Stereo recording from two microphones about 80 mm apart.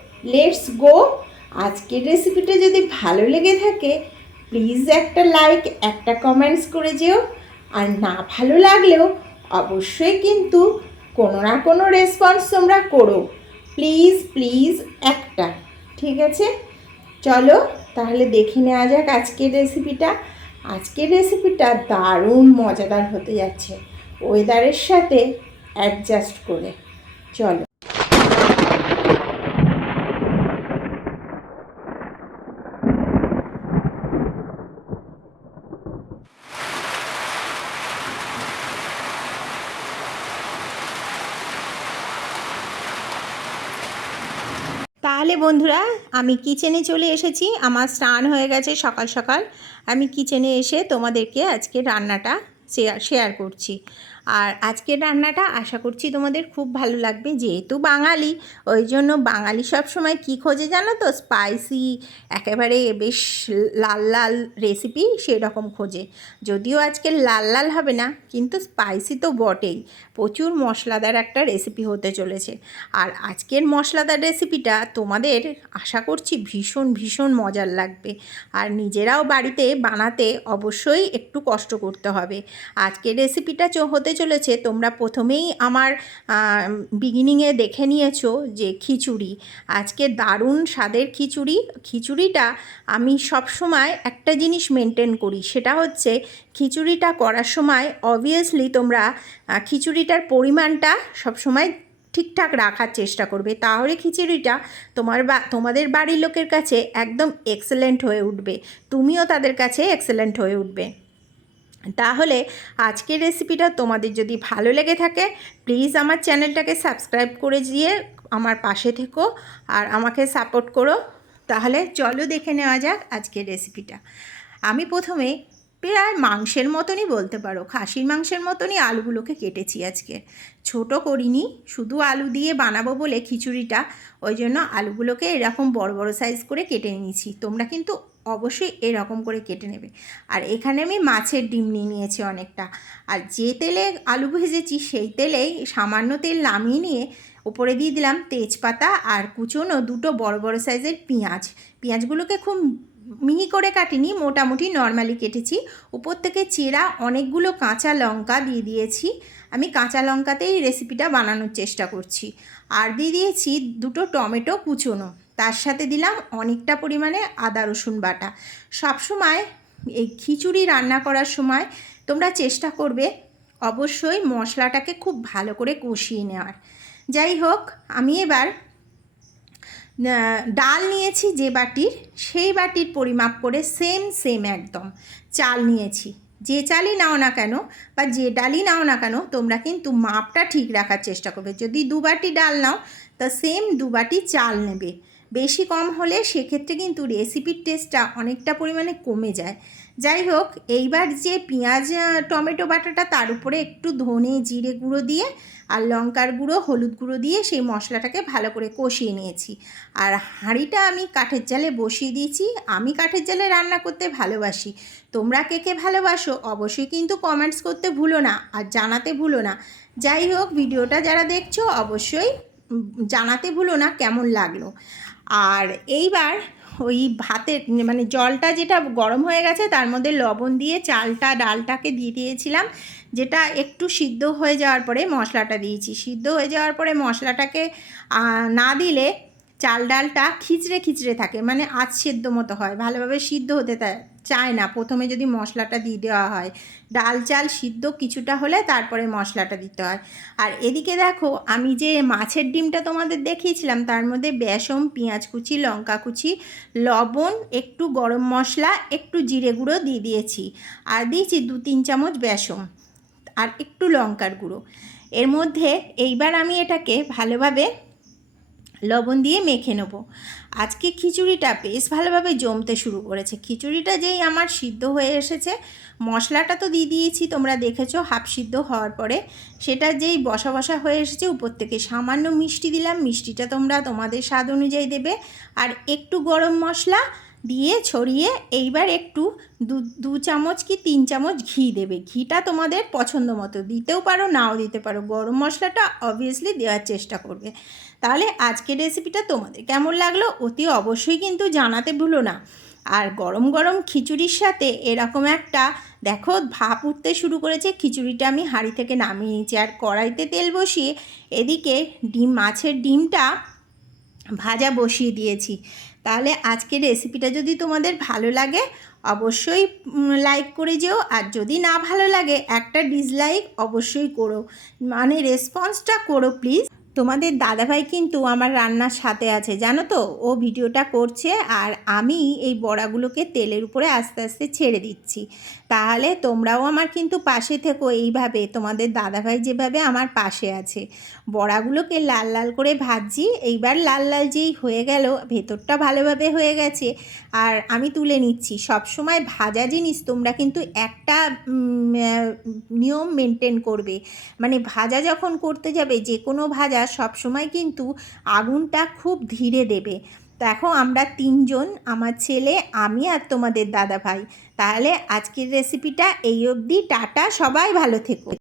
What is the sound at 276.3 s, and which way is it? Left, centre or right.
A woman's voice, right.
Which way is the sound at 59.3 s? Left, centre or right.
Right.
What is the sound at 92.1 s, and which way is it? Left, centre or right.
A woman's voice, right.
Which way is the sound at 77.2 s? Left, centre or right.
Right.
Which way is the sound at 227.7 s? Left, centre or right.
Right.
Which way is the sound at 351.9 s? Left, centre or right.
Right.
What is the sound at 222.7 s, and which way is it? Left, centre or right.
A woman's voice, right.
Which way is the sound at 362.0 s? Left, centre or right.
Right.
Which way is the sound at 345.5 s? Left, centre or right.
Right.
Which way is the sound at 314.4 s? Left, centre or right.
Right.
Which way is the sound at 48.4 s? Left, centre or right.
Right.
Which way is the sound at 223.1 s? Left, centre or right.
Right.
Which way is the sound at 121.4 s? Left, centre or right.
Right.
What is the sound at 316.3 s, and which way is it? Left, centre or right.
A woman's voice, right.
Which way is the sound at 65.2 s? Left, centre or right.
Right.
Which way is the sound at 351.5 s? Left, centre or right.
Right.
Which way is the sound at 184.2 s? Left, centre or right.
Right.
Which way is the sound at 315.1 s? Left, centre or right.
Right.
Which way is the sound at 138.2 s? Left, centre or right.
Right.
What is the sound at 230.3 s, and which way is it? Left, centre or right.
A woman's voice, right.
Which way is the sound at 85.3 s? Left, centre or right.
Right.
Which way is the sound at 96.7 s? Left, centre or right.
Right.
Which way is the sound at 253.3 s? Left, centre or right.
Right.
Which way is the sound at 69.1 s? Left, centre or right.
Right.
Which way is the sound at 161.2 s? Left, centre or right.
Right.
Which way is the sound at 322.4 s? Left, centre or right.
Right.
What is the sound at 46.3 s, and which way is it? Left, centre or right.
A woman's voice, right.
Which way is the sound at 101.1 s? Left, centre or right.
Right.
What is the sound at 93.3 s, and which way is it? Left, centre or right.
A woman's voice, right.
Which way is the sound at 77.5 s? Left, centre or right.
Right.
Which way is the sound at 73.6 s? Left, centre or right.
Right.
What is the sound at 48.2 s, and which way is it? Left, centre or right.
A woman's voice, right.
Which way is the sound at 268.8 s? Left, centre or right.
Right.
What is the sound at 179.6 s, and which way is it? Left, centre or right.
Speech, right.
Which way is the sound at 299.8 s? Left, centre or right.
Right.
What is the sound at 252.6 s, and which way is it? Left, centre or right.
A woman's voice, centre.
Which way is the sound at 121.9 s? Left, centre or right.
Centre.